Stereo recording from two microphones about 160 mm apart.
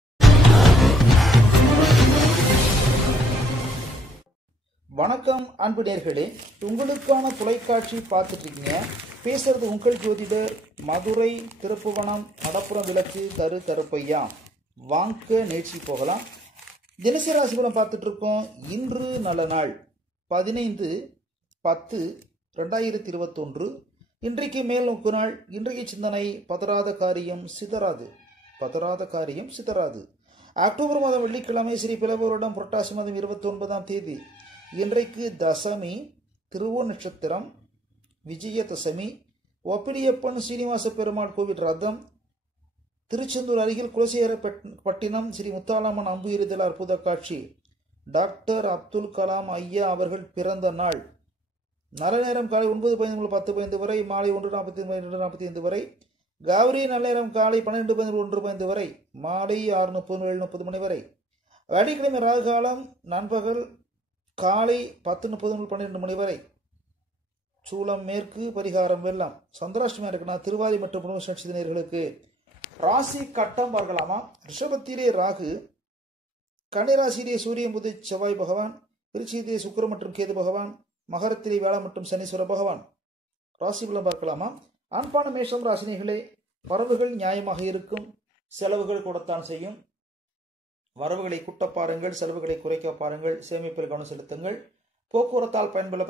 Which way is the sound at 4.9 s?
35° right (ahead or behind).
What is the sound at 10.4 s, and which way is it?
Speech, 45° right (ahead or behind).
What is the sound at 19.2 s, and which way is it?
Speech, 40° right (ahead or behind).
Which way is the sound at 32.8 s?
30° right (ahead or behind).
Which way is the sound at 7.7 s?
45° right (ahead or behind).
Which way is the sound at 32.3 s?
45° right (ahead or behind).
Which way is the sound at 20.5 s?
30° right (ahead or behind).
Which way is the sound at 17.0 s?
50° right (ahead or behind).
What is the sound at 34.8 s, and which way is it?
A man's voice, 55° right (ahead or behind).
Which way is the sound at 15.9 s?
30° right (ahead or behind).